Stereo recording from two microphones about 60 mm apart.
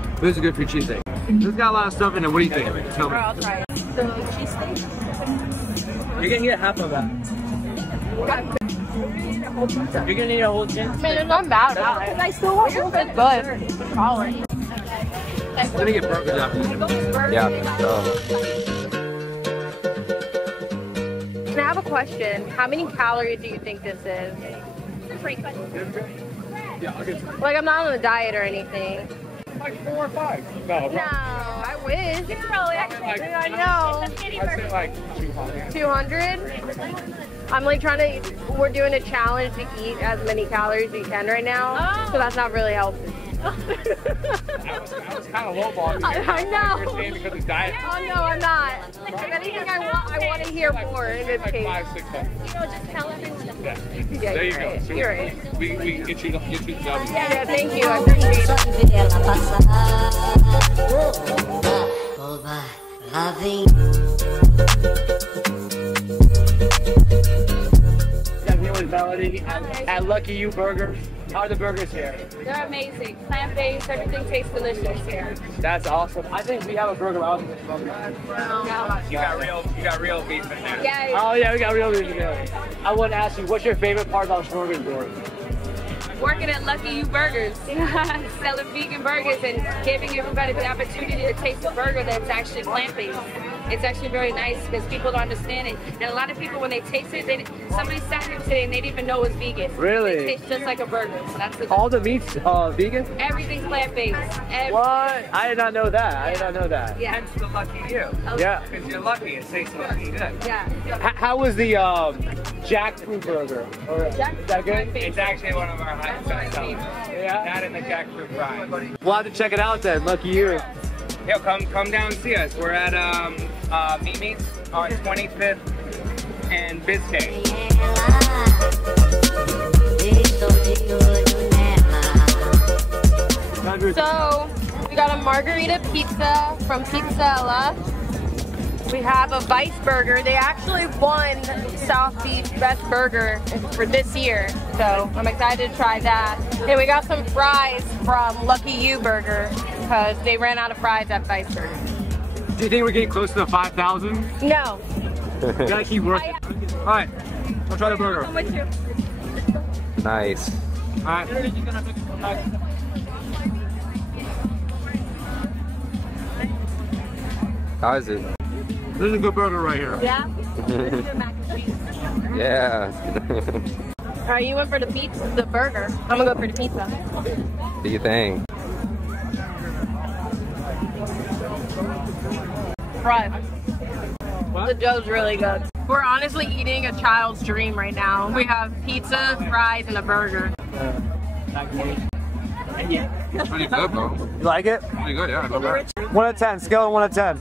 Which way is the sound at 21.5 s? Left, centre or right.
Centre.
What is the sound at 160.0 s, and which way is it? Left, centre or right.
Speech, centre.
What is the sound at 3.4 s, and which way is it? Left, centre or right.
Speech, left.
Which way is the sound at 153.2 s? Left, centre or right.
Centre.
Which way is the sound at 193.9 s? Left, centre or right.
Centre.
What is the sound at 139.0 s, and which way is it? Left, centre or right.
Speech, centre.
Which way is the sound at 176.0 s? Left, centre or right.
Centre.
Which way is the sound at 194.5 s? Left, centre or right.
Centre.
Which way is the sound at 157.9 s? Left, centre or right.
Centre.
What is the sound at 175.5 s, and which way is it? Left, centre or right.
Speech, centre.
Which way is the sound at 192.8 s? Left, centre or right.
Right.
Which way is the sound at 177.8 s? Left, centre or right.
Right.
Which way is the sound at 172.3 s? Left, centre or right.
Left.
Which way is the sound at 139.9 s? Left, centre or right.
Right.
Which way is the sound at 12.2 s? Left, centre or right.
Left.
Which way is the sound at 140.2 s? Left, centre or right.
Right.